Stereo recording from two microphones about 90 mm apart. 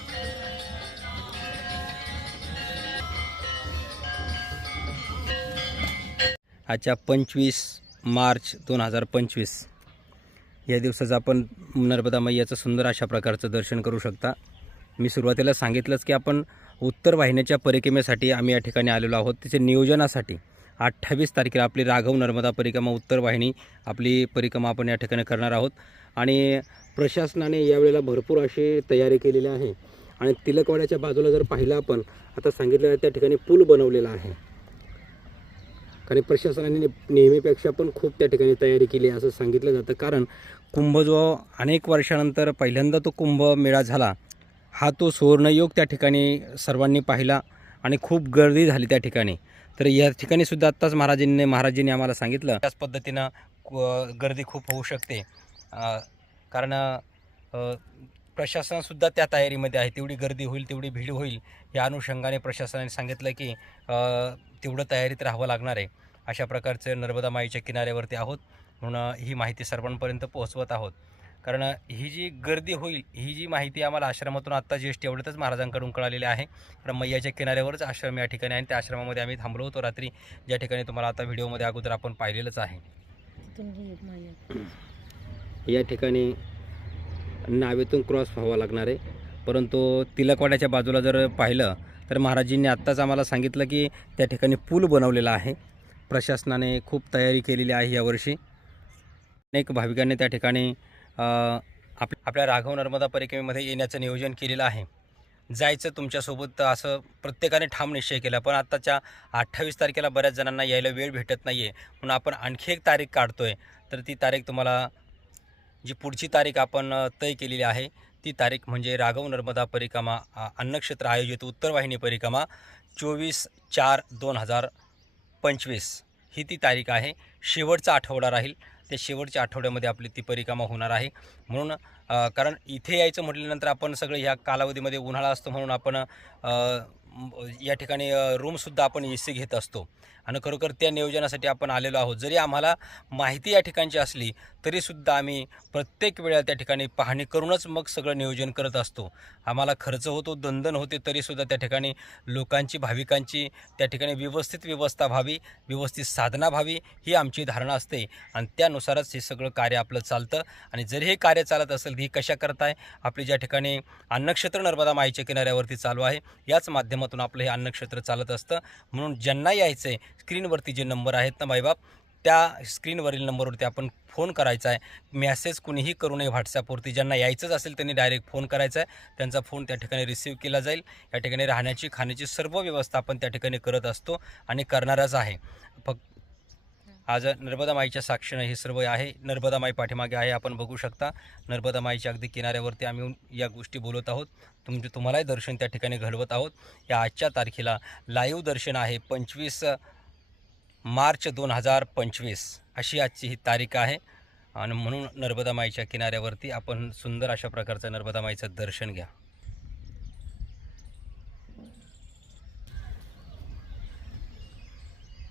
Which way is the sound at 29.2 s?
45° right (ahead or behind).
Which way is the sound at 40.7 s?
25° right (ahead or behind).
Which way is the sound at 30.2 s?
20° right (ahead or behind).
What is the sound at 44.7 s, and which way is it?
Speech, 45° right (ahead or behind).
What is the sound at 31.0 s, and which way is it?
Speech, 60° right (ahead or behind).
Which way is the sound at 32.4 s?
25° right (ahead or behind).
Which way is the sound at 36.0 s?
50° right (ahead or behind).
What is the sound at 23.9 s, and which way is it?
Speech, centre (ahead or behind).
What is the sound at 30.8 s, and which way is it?
Speech, 45° right (ahead or behind).